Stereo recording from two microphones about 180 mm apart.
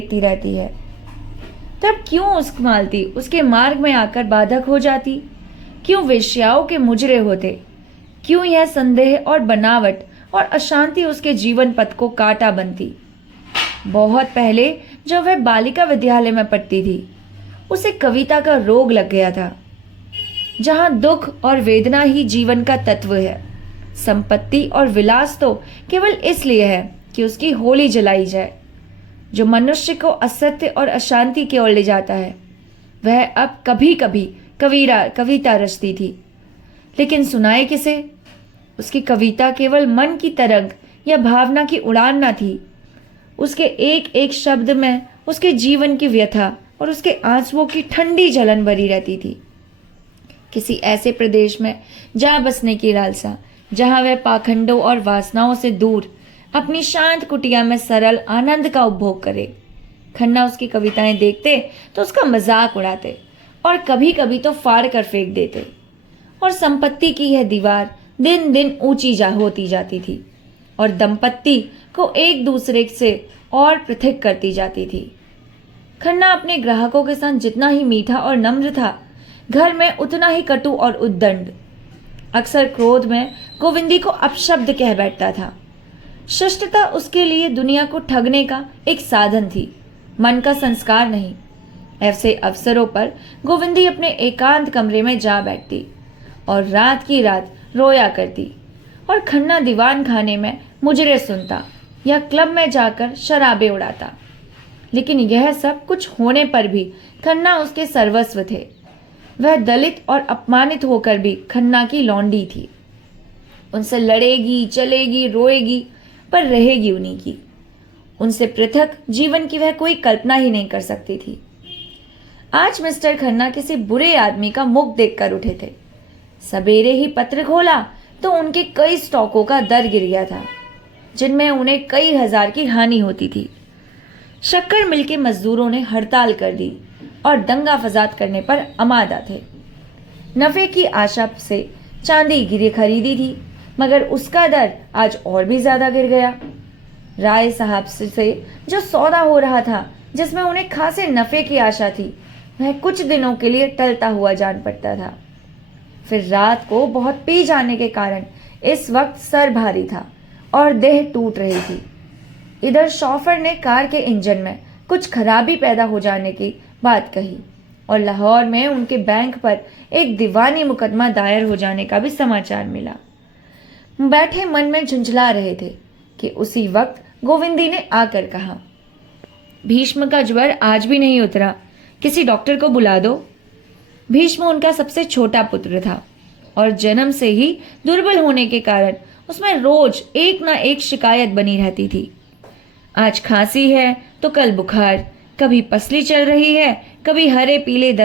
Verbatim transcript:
देखती रहती है। तब क्यों उस मालती उसके मार्ग में आकर बाधक हो जाती? क्यों वेश्याओं के मुजरे होते? क्यों यह संदेह और बनावट और अशांति उसके जीवन पथ को कांटा बनती? बहुत पहले जब वह बालिका विद्यालय में पढ़ती थी, उसे कविता का रोग लग गया था, जहां दुख और वेदना ही जीवन का तत्व है। संपत्ति और विलास तो केवल इसलिए है कि उसकी होली जलाई जाए। जो मनुष्य को असत्य और अशांति की ओर ले जाता है, वह अब कभी कभी कविरा कविता रचती थी, लेकिन सुनाए किसे? उसकी कविता केवल मन की तरंग या भावना की उड़ान न थी। उसके एक एक शब्द में उसके जीवन की व्यथा और उसके आंसुओं की ठंडी जलन भरी रहती थी। किसी ऐसे प्रदेश में जा बसने की लालसा, जहां वह पाखंडों और वासनाओं से दूर अपनी शांत कुटिया में सरल आनंद का उपभोग करे। खन्ना उसकी कविताएं देखते तो उसका मजाक उड़ाते और कभी कभी तो फाड़ कर फेंक देते, और संपत्ति की यह दीवार दिन दिन ऊंची जा होती जाती थी और दंपत्ति को एक दूसरे से और पृथक करती जाती थी। खन्ना अपने ग्राहकों के साथ जितना ही मीठा और नम्र था, घर में उतना ही कटु और उद्दंड। अक्सर क्रोध में गोविंदी को अपशब्द कह बैठता था। शिष्टता उसके लिए दुनिया को ठगने का एक साधन थी, मन का संस्कार नहीं। ऐसे अवसरों पर गोविंदी अपने एकांत कमरे में जा बैठती और रात की रात रोया करती, और खन्ना दीवान खाने में मुजरे सुनता या क्लब में जाकर शराबे उड़ाता। लेकिन यह सब कुछ होने पर भी खन्ना उसके सर्वस्व थे। वह दलित और अपमानित होकर भी खन्ना की लौंडी थी। उनसे लड़ेगी, चलेगी, रोएगी, पर रहेगी उन्हीं की। उनसे पृथक जीवन की वह कोई कल्पना ही नहीं कर सकती थी। आज मिस्टर खन्ना किसी बुरे आदमी का मुख देखकर उठे थे। सवेरे ही पत्र खोला तो उनके कई स्टॉकों का दर गिर गया था, जिनमें उन्हें कई हजार की हानि होती थी। शक्कर मिल के मजदूरों ने हड़ताल कर दी और दंगा फसाद करने पर आमादा थे। नफे की आशा से चांदी गिरे खरीदी थी, मगर उसका दर आज और भी ज्यादा गिर गया। राय साहब से जो सौदा हो रहा था, जिसमें उन्हें खासे नफे की आशा थी, वह कुछ दिनों के लिए टलता हुआ जान पड़ता था। फिर रात को बहुत पी जाने के कारण इस वक्त सर भारी था और देह टूट रही थी। इधर शॉफर ने कार के इंजन में कुछ खराबी पैदा हो जाने की बात कही और लाहौर में उनके बैंक पर एक दीवानी मुकदमा दायर हो जाने का भी समाचार मिला। बैठे मन में झुंझला रहे थे कि उसी वक्त गोविंदी ने आकर कहा, भीष्म का ज्वर आज भी नहीं उतरा, किसी डॉक्टर को बुला दो। भीष्म उनका सबसे छोटा पुत्र था और जन्म से ही दुर्बल होने के कारण उसमें रोज एक ना एक शिकायत बनी रहती थी। आज खांसी है तो कल बुखार, कभी पसली चल रही है, कभी हरे पीले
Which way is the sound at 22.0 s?
40° right (ahead or behind).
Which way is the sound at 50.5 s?
40° right (ahead or behind).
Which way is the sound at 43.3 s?
35° right (ahead or behind).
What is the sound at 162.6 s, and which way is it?
A woman's voice, 15° right (ahead or behind).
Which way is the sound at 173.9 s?
20° right (ahead or behind).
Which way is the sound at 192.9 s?
55° right (ahead or behind).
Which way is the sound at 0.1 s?
25° right (ahead or behind).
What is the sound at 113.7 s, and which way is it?
A woman's voice, 30° right (ahead or behind).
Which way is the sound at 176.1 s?
20° right (ahead or behind).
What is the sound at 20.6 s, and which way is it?
A woman's voice, 40° right (ahead or behind).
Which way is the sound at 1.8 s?
20° right (ahead or behind).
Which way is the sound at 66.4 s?
35° right (ahead or behind).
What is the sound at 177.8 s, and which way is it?
Speech, 25° right (ahead or behind).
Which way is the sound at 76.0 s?
30° right (ahead or behind).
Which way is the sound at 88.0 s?
35° right (ahead or behind).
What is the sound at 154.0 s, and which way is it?
Speech, 20° right (ahead or behind).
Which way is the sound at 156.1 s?
20° right (ahead or behind).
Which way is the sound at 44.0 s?
35° right (ahead or behind).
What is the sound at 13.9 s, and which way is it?
A woman's voice, 40° right (ahead or behind).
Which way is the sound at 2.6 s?
50° right (ahead or behind).